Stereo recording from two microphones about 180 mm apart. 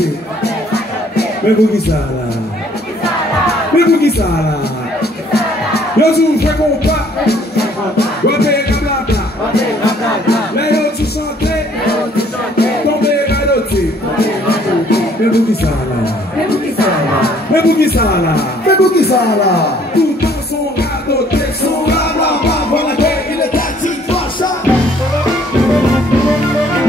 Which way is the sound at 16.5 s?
60° left (ahead or behind).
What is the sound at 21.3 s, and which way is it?
Music, 65° left (ahead or behind).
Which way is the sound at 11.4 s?
65° left (ahead or behind).